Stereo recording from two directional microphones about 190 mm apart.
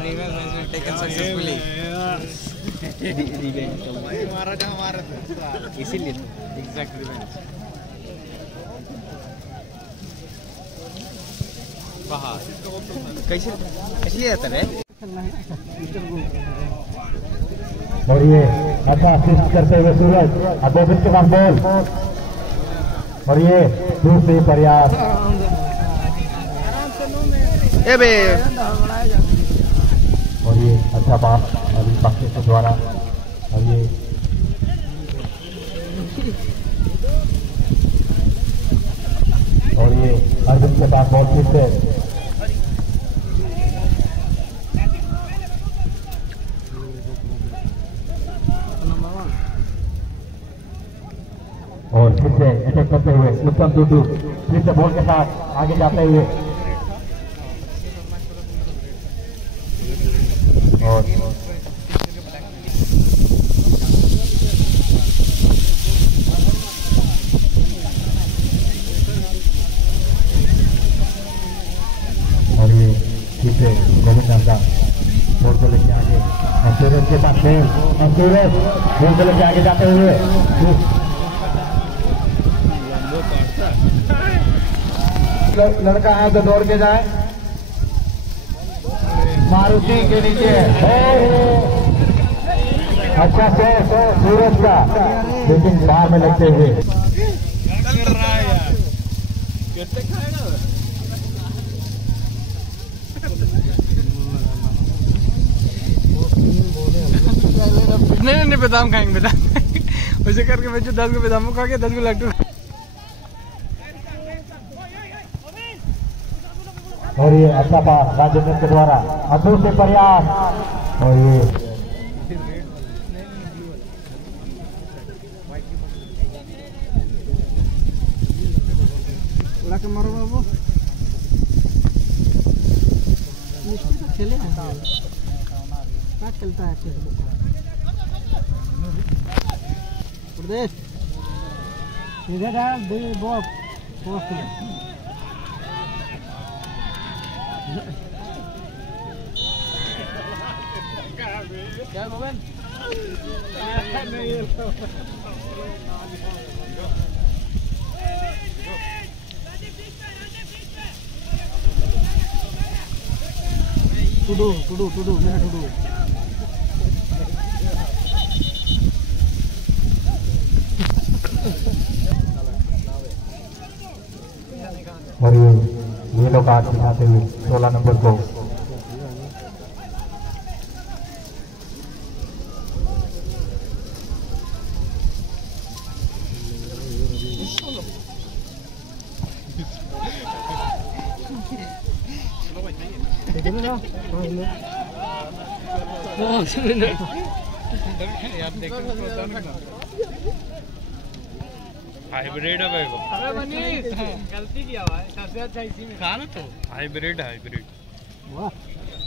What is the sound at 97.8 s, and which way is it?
Boat, 40° right (ahead or behind).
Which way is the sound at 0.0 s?
35° left (ahead or behind).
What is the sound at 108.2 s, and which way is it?
Speech, 25° right (ahead or behind).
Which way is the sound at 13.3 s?
20° left (ahead or behind).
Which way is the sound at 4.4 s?
45° left (ahead or behind).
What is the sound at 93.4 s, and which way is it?
Speech, 45° left (ahead or behind).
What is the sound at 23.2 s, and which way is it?
A man's voice, 40° left (ahead or behind).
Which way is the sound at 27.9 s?
5° left (ahead or behind).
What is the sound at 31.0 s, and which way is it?
Speech, 20° left (ahead or behind).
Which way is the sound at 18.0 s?
45° left (ahead or behind).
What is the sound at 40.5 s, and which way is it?
A man's voice, 45° left (ahead or behind).